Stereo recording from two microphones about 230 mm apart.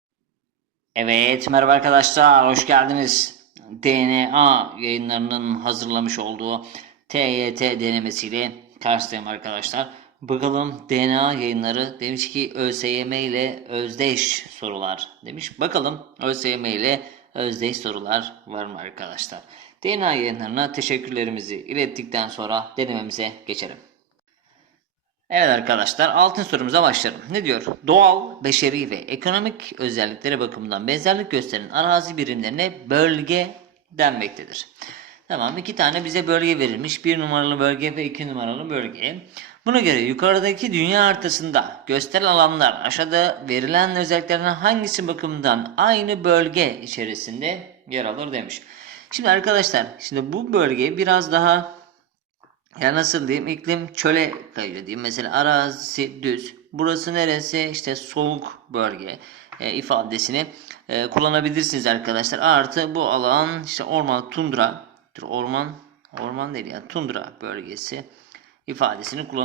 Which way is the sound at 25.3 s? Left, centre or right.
Right.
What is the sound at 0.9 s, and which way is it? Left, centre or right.
A man's voice, right.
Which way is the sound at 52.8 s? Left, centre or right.
Right.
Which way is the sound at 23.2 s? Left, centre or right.
Right.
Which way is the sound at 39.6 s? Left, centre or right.
Right.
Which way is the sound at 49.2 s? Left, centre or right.
Right.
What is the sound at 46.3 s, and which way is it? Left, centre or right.
Speech, right.